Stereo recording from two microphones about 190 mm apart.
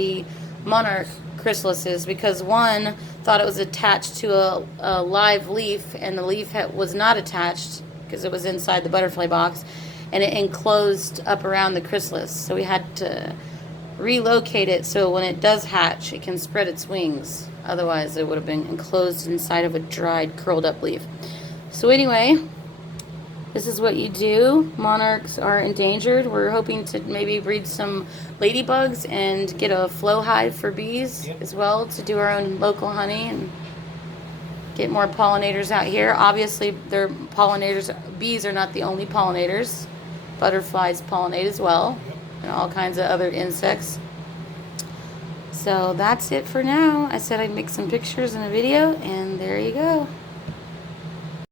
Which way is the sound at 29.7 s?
20° left (ahead or behind).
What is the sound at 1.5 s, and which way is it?
A woman's voice, centre (ahead or behind).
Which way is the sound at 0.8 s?
15° left (ahead or behind).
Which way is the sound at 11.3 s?
15° left (ahead or behind).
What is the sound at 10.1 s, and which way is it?
A woman's voice, centre (ahead or behind).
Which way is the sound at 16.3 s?
15° left (ahead or behind).